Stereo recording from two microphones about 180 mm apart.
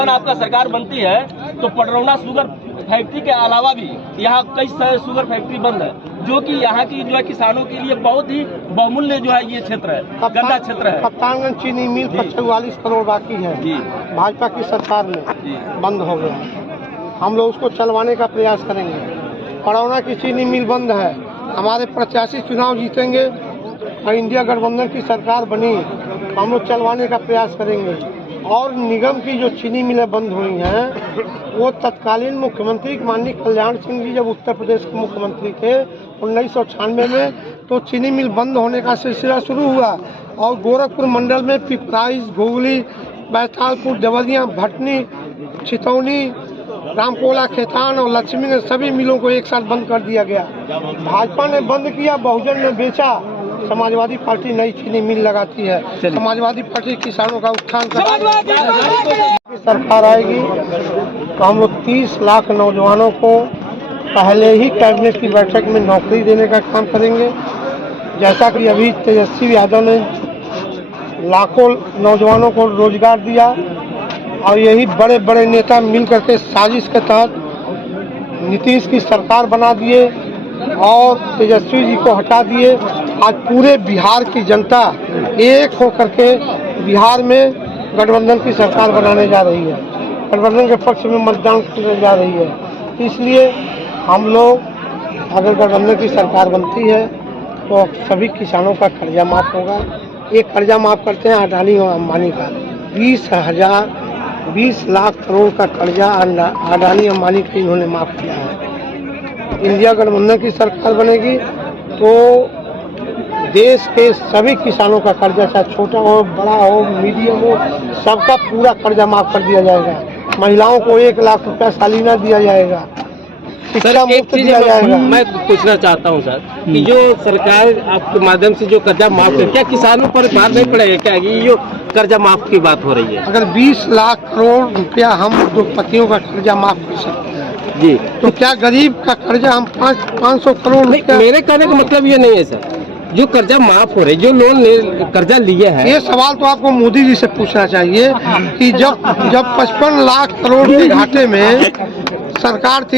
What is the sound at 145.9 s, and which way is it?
A man's voice, 5° right (ahead or behind).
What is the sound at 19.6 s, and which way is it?
Speech, 10° left (ahead or behind).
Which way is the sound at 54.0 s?
10° left (ahead or behind).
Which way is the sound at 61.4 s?
10° left (ahead or behind).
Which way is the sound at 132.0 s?
45° right (ahead or behind).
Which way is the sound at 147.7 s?
25° left (ahead or behind).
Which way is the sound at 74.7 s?
10° left (ahead or behind).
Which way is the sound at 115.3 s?
15° left (ahead or behind).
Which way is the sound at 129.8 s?
60° right (ahead or behind).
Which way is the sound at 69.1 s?
40° left (ahead or behind).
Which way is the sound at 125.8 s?
40° right (ahead or behind).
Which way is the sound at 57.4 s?
30° left (ahead or behind).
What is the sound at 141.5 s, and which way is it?
A man's voice, 55° right (ahead or behind).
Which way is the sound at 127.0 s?
50° right (ahead or behind).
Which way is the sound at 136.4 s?
5° left (ahead or behind).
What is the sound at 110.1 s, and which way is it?
Speech, 15° left (ahead or behind).